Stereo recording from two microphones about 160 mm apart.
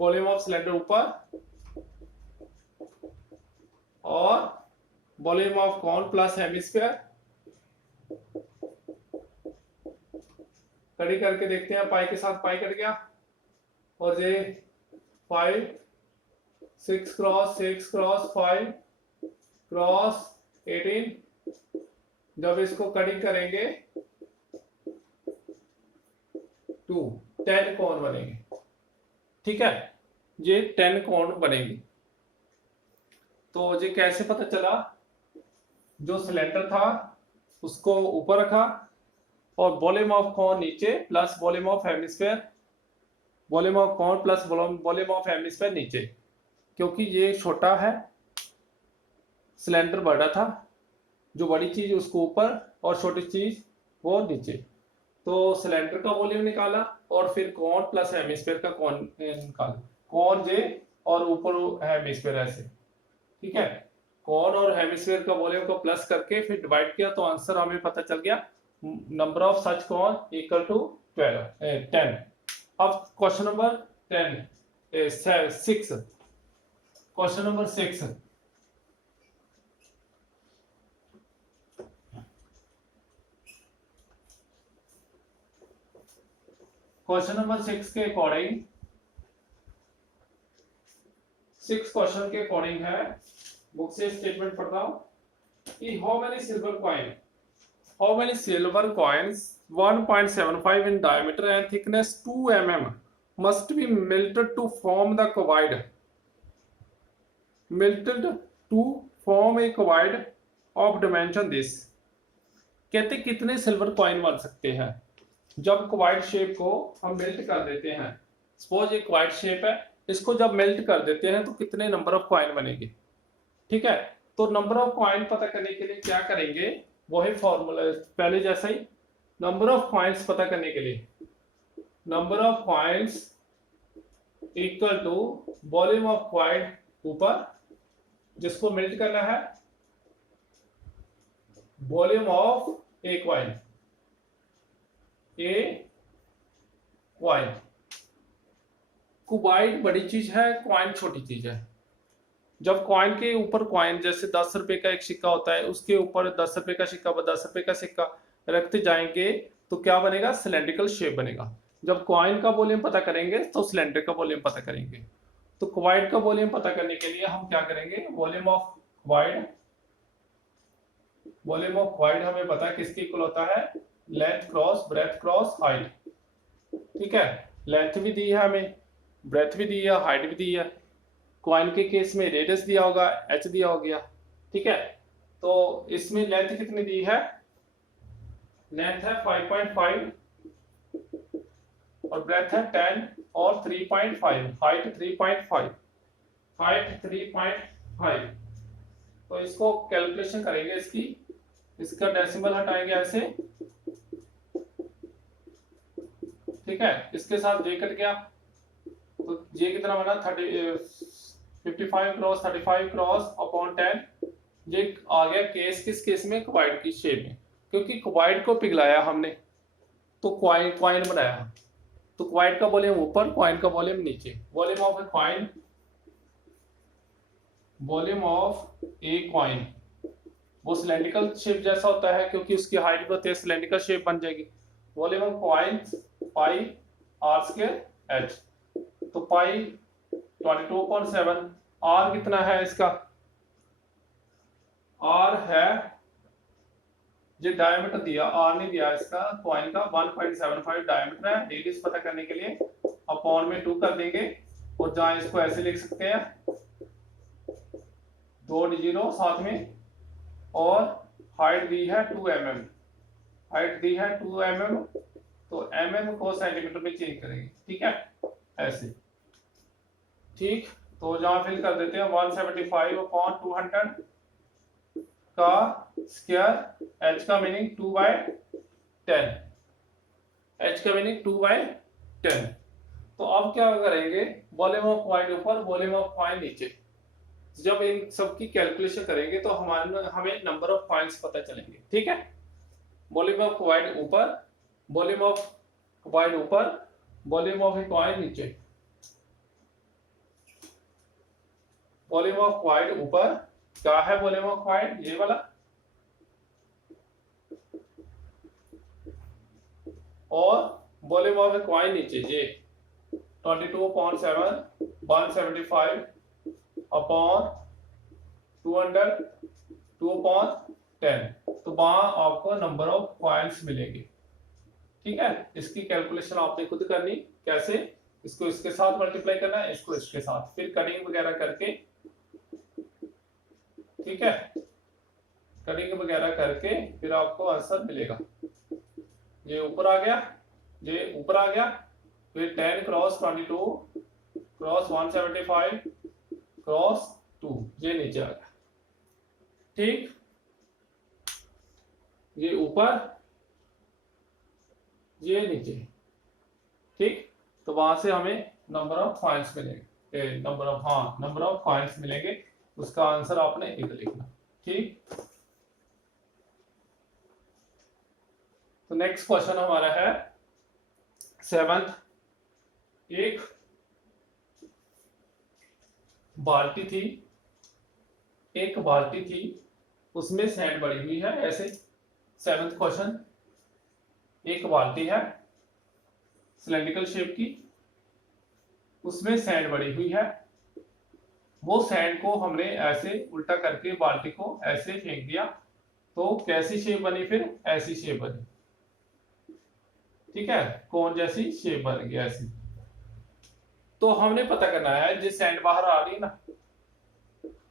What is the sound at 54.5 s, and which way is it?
Speech, 20° right (ahead or behind).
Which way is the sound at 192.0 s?
20° right (ahead or behind).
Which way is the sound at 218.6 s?
5° right (ahead or behind).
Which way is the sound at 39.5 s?
10° right (ahead or behind).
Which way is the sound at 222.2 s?
15° right (ahead or behind).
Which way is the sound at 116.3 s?
35° left (ahead or behind).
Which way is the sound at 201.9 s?
20° right (ahead or behind).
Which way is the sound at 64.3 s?
55° right (ahead or behind).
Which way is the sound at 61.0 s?
20° right (ahead or behind).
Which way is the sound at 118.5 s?
75° left (ahead or behind).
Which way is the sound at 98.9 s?
Centre (ahead or behind).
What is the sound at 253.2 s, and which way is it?
Speech, 10° left (ahead or behind).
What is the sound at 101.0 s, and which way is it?
Speech, 30° right (ahead or behind).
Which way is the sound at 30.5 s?
65° right (ahead or behind).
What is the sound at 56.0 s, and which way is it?
Speech, 60° right (ahead or behind).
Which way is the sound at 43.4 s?
30° right (ahead or behind).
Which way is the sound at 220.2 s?
25° left (ahead or behind).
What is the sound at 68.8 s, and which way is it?
Speech, 5° right (ahead or behind).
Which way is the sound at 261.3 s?
10° left (ahead or behind).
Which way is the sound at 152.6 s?
Centre (ahead or behind).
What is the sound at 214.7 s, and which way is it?
Speech, 30° right (ahead or behind).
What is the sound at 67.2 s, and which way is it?
Speech, 25° right (ahead or behind).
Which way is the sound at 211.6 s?
20° right (ahead or behind).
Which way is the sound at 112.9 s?
10° right (ahead or behind).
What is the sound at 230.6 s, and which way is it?
Speech, 30° right (ahead or behind).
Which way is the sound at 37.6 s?
30° right (ahead or behind).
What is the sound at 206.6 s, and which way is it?
Speech, 15° right (ahead or behind).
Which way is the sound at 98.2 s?
30° left (ahead or behind).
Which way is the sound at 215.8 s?
70° right (ahead or behind).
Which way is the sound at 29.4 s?
15° left (ahead or behind).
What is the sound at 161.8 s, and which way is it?
Speech, 20° right (ahead or behind).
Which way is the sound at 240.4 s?
5° right (ahead or behind).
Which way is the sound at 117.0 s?
90° left.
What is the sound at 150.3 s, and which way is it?
Speech, 90° right.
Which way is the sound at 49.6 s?
20° right (ahead or behind).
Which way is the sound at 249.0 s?
10° left (ahead or behind).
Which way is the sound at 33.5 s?
90° right.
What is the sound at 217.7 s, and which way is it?
Speech, 20° right (ahead or behind).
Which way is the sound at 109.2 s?
20° right (ahead or behind).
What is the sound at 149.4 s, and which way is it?
Speech, 75° right (ahead or behind).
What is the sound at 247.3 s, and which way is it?
A man's voice, centre (ahead or behind).